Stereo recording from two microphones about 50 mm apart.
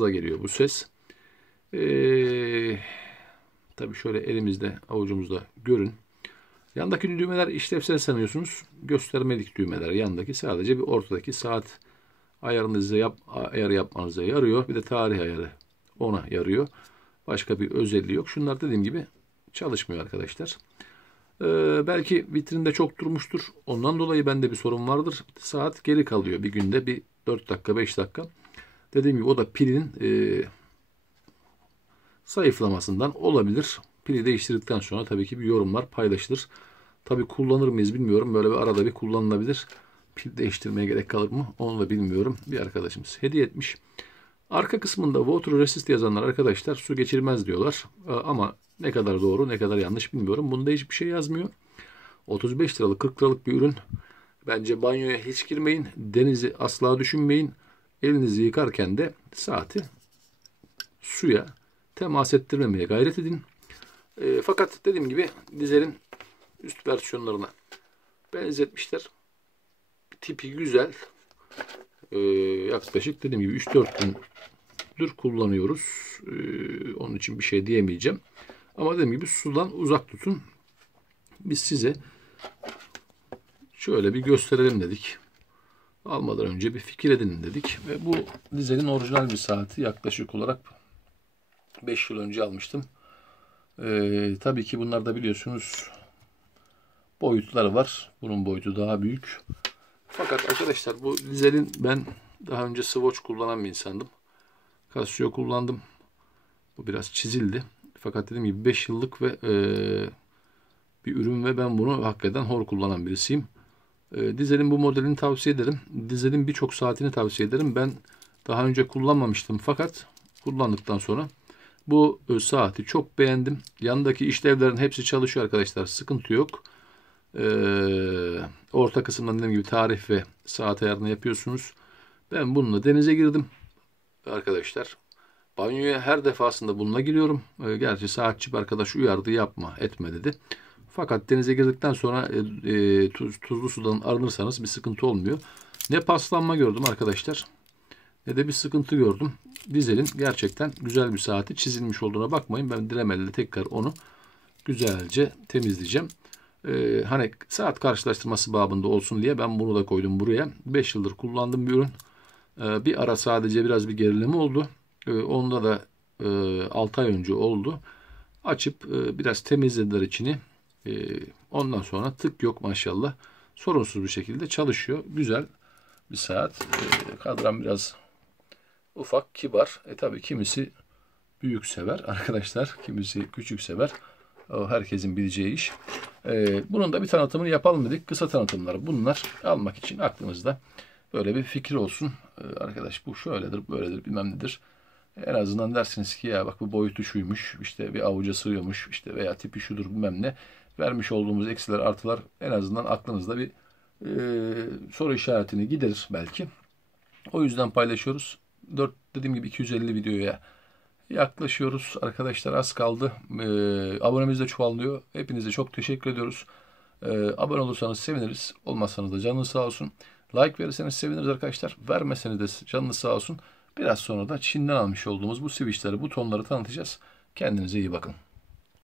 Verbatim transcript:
geliyor bu ses. Ee, tabii şöyle elimizde, avucumuzda görün. Yandaki düğmeler işlevsel sanıyorsunuz. Göstermelik düğmeler. Yandaki sadece bir ortadaki saat ayarınızı yap, ayarı yapmanıza yarıyor. Bir de tarih ayarı ona yarıyor. Başka bir özelliği yok. Şunlar dediğim gibi çalışmıyor arkadaşlar. Ee, belki vitrinde çok durmuştur. Ondan dolayı bende bir sorun vardır. Saat geri kalıyor. Bir günde bir dört dakika, beş dakika. Dediğim gibi o da pilin e, zayıflamasından olabilir. Pili değiştirdikten sonra tabii ki bir yorumlar paylaşılır. Tabii kullanır mıyız bilmiyorum. Böyle bir arada bir kullanılabilir. Pil değiştirmeye gerek kalır mı? Onu da bilmiyorum. Bir arkadaşımız hediye etmiş. Arka kısmında water resist yazanlar arkadaşlar su geçirmez diyorlar. Ama ne kadar doğru ne kadar yanlış bilmiyorum. Bunda hiçbir şey yazmıyor. otuz beş liralık kırk liralık bir ürün. Bence banyoya hiç girmeyin. Denizi asla düşünmeyin. Elinizi yıkarken de saati suya temas ettirmemeye gayret edin. E, fakat dediğim gibi Dizer'in üst versiyonlarına benzetmişler. Tipi güzel. E, yaklaşık dediğim gibi üç dört gündür kullanıyoruz. E, onun için bir şey diyemeyeceğim. Ama dediğim gibi sudan uzak tutun. Biz size şöyle bir gösterelim dedik. Almadan önce bir fikir edinin dedik. Ve bu Dizer'in orijinal bir saati. Yaklaşık olarak beş yıl önce almıştım. Ee, tabii ki bunlarda biliyorsunuz boyutları var. Bunun boyutu daha büyük. Fakat arkadaşlar bu Dizer'in ben daha önce Swatch kullanan bir insandım. Casio kullandım. Bu biraz çizildi. Fakat dediğim gibi beş yıllık ve e, bir ürün ve ben bunu hakikaten hor kullanan birisiyim. E, Dizer'in bu modelini tavsiye ederim. Dizer'in birçok saatini tavsiye ederim. Ben daha önce kullanmamıştım fakat kullandıktan sonra bu e, saati çok beğendim. Yanındaki işlevlerin hepsi çalışıyor arkadaşlar. Sıkıntı yok. E, orta kısımdan dediğim gibi tarih ve saat ayarını yapıyorsunuz. Ben bununla denize girdim arkadaşlar. Banyoya her defasında bununla giriyorum. E, gerçi saatçi bir arkadaş uyardı, yapma etme dedi. Fakat denize girdikten sonra e, e, tuz, tuzlu sudan arınırsanız bir sıkıntı olmuyor. Ne paslanma gördüm arkadaşlar, ne de bir sıkıntı gördüm. Dizer'in gerçekten güzel bir saati, çizilmiş olduğuna bakmayın. Ben Dremel tekrar onu güzelce temizleyeceğim. E, hani saat karşılaştırması babında olsun diye ben bunu da koydum buraya. beş yıldır kullandığım bir ürün. E, bir ara sadece biraz bir gerileme oldu. E, onda da e, altı ay önce oldu. Açıp e, biraz temizlediler içini. E, ondan sonra tık yok maşallah. Sorunsuz bir şekilde çalışıyor. Güzel bir saat. E, kadran biraz ufak, kibar. E tabi kimisi büyük sever arkadaşlar. Kimisi küçük sever. O herkesin bileceği iş. E, bunun da bir tanıtımını yapalım dedik. Kısa tanıtımlar bunlar. Almak için aklınızda böyle bir fikir olsun. E, arkadaş bu şöyledir, böyledir, bilmem nedir. En azından dersiniz ki ya bak bu boyutu şuymuş, işte bir avuca sığıyormuş, işte veya tipi şudur bilmem ne. Vermiş olduğumuz eksiler, artılar en azından aklınızda bir e, soru işaretini giderir belki. O yüzden paylaşıyoruz. dört dediğim gibi iki yüz elli videoya yaklaşıyoruz. Arkadaşlar az kaldı. E, abonemiz de çoğalıyor. Hepinize çok teşekkür ediyoruz. E, abone olursanız seviniriz. Olmazsanız da canınız sağ olsun. Like verirseniz seviniriz arkadaşlar. Vermeseniz de canınız sağ olsun. Biraz sonra da Çin'den almış olduğumuz bu switchleri, butonları tanıtacağız. Kendinize iyi bakın.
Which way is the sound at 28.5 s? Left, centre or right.
Left.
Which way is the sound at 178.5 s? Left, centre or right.
Left.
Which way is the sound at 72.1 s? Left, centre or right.
Left.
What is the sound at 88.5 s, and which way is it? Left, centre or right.
Speech, left.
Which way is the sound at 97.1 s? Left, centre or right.
Left.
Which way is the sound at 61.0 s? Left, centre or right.
Left.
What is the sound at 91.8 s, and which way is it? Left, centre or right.
Speech, left.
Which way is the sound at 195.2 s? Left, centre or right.
Left.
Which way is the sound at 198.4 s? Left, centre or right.
Left.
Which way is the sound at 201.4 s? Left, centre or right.
Left.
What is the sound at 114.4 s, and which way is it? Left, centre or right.
Speech, left.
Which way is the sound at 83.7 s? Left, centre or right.
Left.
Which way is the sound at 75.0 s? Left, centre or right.
Centre.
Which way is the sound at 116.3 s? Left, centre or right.
Centre.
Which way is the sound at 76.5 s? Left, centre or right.
Left.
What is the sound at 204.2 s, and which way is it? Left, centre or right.
Speech, left.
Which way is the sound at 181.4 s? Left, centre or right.
Centre.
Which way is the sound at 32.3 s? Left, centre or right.
Left.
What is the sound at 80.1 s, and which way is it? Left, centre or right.
Speech, left.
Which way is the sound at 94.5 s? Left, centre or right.
Left.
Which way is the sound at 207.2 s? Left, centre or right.
Left.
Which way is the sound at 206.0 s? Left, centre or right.
Left.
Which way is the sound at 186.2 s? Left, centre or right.
Left.